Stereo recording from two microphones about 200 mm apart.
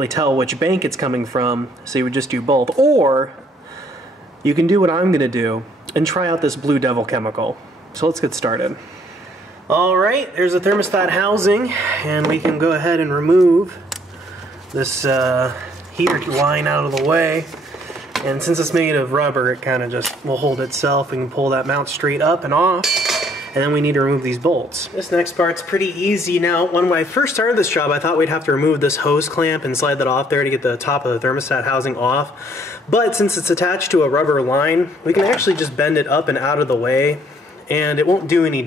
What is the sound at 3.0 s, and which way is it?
Speech, 25° right (ahead or behind).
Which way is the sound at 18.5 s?
15° right (ahead or behind).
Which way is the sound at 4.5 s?
15° right (ahead or behind).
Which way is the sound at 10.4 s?
15° right (ahead or behind).